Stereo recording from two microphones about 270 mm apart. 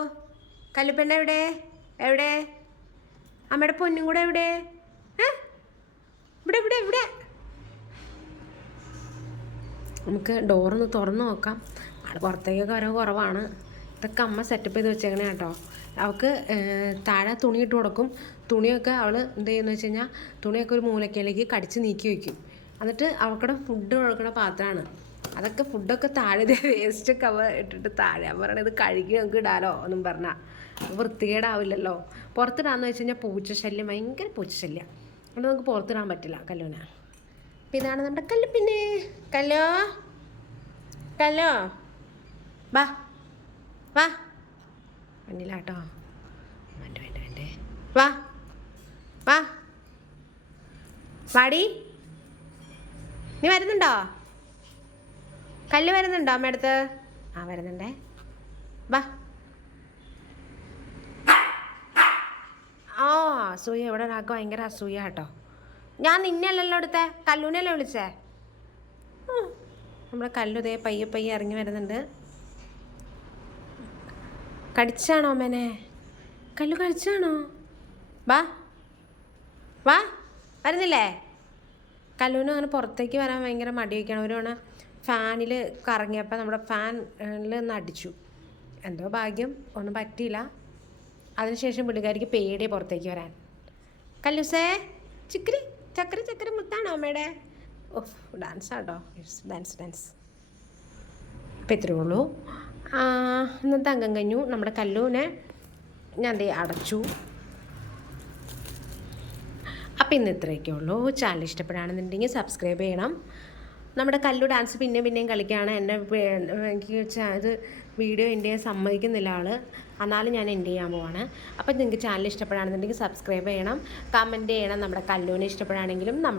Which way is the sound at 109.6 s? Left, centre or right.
Centre.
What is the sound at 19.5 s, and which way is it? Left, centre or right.
A woman's voice, centre.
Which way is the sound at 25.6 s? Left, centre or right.
Centre.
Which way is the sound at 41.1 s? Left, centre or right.
Centre.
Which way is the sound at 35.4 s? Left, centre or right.
Centre.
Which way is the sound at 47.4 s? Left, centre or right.
Centre.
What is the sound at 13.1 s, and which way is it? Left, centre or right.
A woman's voice, centre.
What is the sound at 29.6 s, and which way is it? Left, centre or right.
A woman's voice, centre.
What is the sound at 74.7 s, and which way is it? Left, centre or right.
A woman's voice, centre.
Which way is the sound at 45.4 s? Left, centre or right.
Centre.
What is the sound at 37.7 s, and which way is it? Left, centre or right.
A woman's voice, centre.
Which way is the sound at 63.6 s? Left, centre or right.
Centre.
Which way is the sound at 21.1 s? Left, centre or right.
Centre.